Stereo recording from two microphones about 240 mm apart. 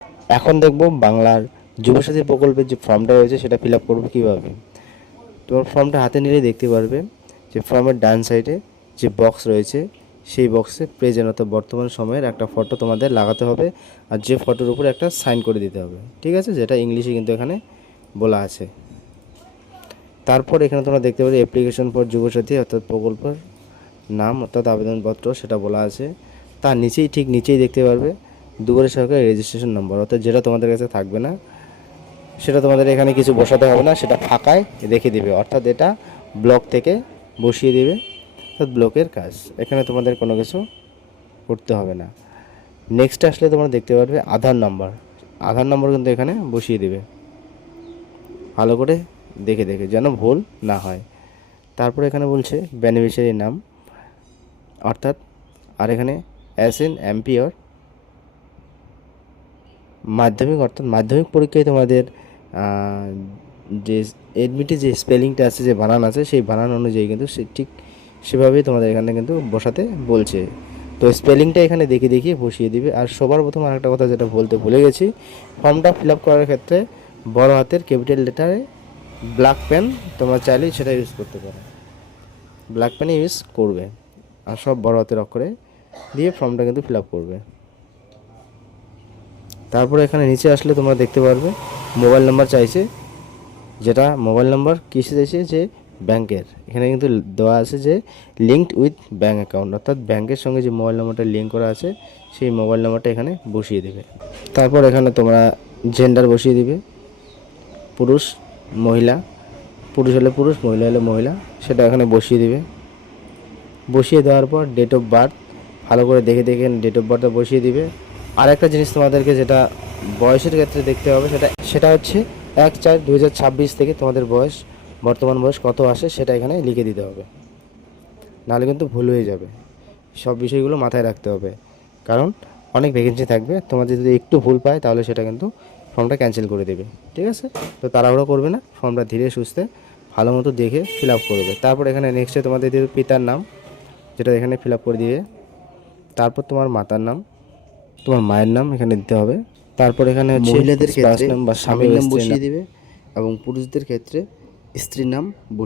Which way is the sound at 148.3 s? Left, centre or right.
Left.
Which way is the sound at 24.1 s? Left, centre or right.
Left.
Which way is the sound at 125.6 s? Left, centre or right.
Left.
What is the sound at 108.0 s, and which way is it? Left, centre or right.
Speech, left.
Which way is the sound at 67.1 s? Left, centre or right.
Left.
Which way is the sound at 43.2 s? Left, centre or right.
Left.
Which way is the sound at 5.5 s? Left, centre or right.
Left.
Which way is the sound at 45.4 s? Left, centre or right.
Left.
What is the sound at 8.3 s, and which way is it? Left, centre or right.
A man's voice, left.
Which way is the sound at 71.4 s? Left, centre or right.
Left.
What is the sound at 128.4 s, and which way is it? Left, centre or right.
A man's voice, left.